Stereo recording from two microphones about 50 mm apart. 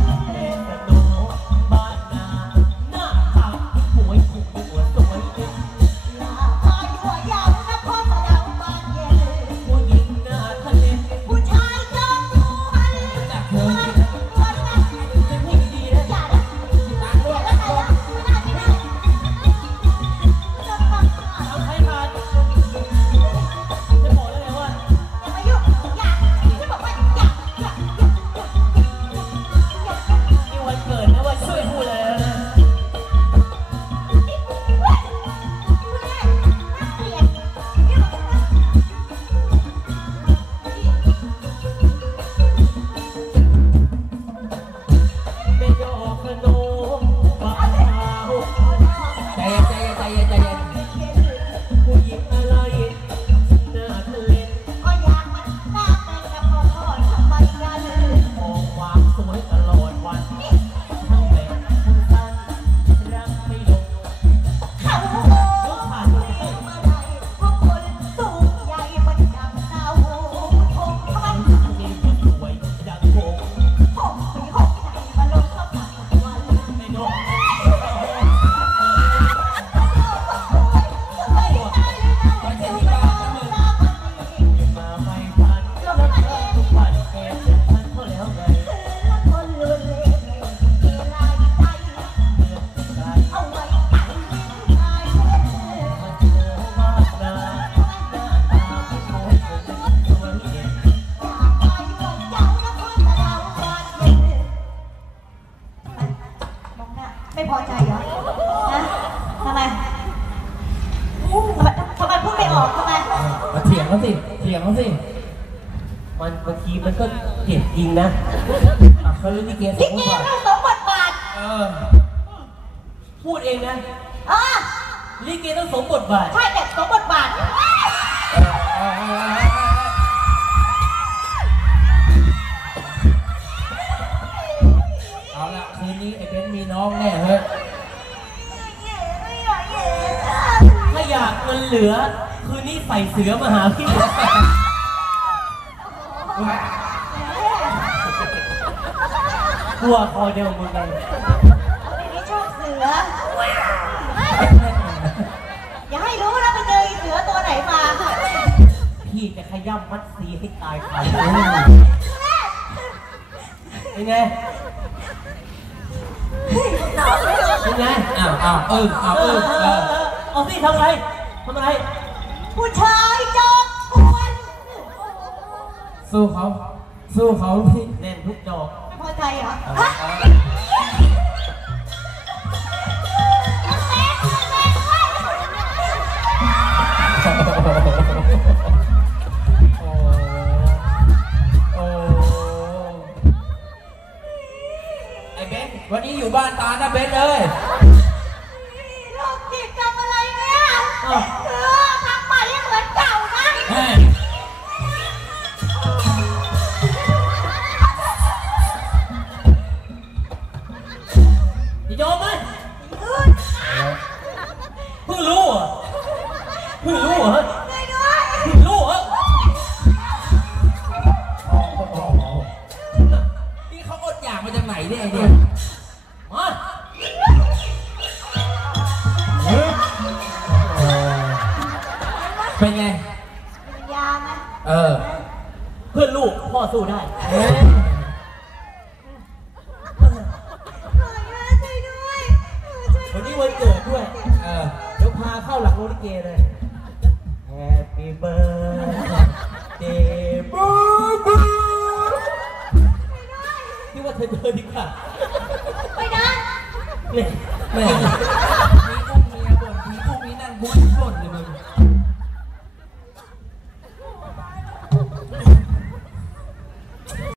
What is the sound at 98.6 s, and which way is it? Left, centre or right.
Music, centre.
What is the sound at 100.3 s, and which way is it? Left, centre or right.
Music, right.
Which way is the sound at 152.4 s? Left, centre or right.
Centre.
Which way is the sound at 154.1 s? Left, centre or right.
Right.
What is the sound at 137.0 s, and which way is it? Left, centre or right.
Speech, right.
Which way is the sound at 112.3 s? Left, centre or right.
Right.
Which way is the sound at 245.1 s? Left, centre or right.
Right.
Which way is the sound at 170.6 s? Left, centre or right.
Centre.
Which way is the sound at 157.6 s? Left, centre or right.
Right.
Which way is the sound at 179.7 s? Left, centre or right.
Right.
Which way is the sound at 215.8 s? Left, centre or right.
Right.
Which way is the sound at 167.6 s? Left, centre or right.
Centre.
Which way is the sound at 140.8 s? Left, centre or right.
Centre.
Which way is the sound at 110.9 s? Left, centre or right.
Centre.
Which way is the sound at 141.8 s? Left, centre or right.
Right.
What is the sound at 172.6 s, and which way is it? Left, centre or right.
Music, right.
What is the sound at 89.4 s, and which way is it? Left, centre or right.
Music, centre.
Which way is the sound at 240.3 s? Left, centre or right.
Right.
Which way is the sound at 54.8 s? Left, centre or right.
Right.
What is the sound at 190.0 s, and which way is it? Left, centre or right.
Music, right.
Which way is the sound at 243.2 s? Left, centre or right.
Right.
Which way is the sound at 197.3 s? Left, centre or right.
Centre.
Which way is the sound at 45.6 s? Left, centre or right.
Right.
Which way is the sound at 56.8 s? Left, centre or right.
Right.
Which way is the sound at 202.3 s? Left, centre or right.
Right.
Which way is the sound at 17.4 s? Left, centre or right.
Right.